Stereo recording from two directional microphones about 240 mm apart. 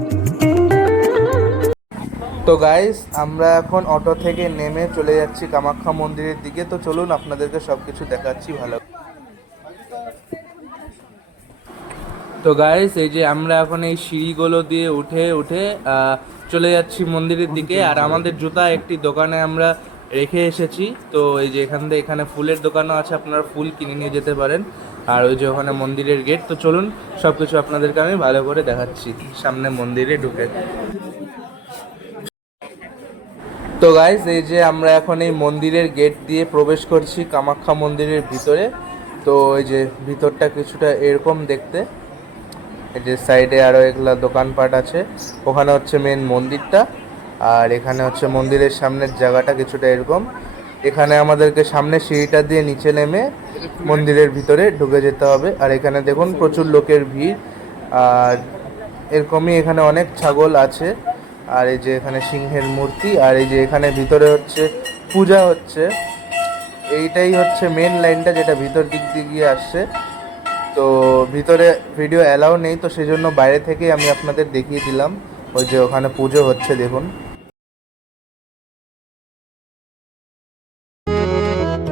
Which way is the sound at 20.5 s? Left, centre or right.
Right.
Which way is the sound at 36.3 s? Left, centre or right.
Right.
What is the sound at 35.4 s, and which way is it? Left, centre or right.
Speech, centre.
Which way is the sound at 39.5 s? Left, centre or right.
Centre.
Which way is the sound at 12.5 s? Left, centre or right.
Right.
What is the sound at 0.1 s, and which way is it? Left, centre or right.
Music, centre.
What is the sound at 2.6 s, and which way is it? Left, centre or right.
Speech, right.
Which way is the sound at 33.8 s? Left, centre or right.
Right.